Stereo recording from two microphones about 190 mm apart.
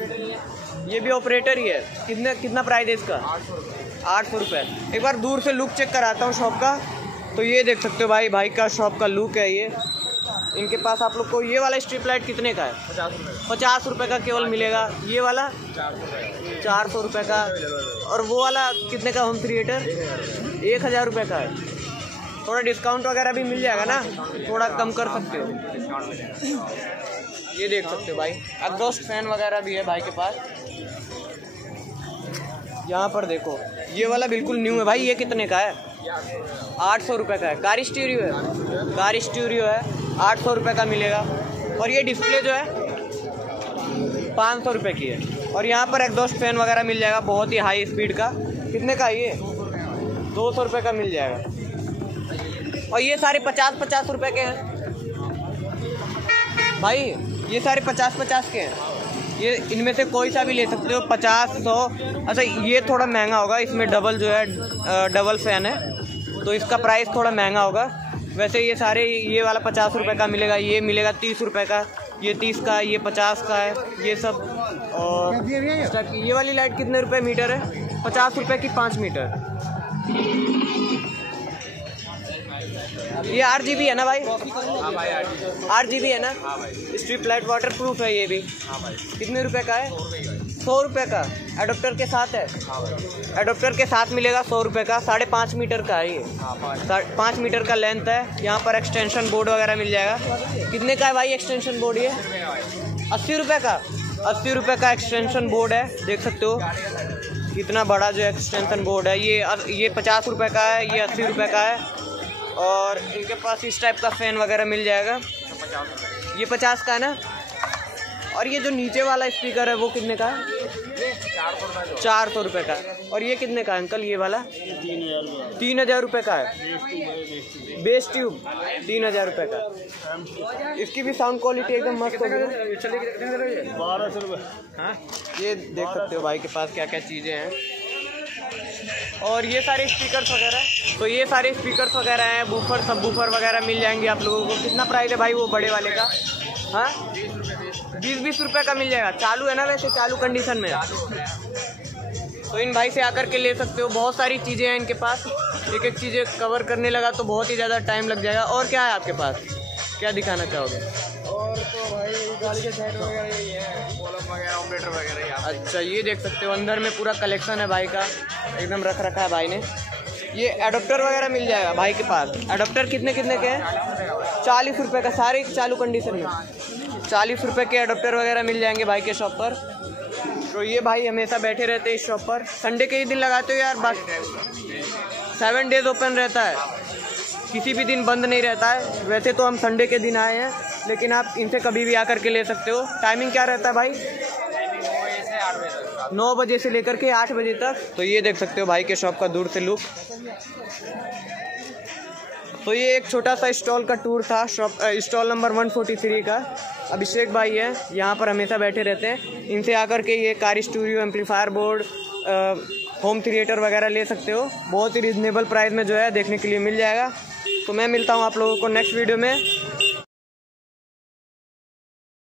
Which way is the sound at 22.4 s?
5° left (ahead or behind).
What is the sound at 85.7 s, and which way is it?
A man's voice, 10° left (ahead or behind).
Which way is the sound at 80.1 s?
55° left (ahead or behind).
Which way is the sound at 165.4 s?
Centre (ahead or behind).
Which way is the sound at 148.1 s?
Centre (ahead or behind).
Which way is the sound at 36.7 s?
5° right (ahead or behind).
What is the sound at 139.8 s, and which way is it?
Speech, 40° left (ahead or behind).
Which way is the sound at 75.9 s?
20° left (ahead or behind).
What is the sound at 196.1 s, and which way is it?
A man's voice, 15° left (ahead or behind).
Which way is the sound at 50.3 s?
Centre (ahead or behind).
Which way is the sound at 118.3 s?
5° left (ahead or behind).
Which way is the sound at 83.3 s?
Centre (ahead or behind).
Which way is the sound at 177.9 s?
Centre (ahead or behind).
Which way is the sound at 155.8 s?
Centre (ahead or behind).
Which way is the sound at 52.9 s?
5° right (ahead or behind).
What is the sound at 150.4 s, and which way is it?
Speech, centre (ahead or behind).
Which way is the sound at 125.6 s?
5° left (ahead or behind).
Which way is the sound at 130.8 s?
10° left (ahead or behind).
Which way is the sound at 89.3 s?
5° left (ahead or behind).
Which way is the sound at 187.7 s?
5° left (ahead or behind).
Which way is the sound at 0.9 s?
5° left (ahead or behind).